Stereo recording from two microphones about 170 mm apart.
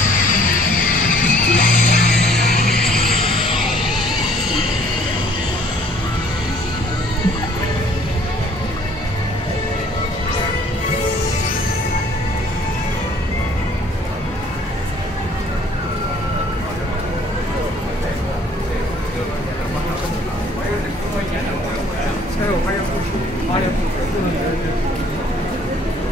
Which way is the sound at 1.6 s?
55° left (ahead or behind).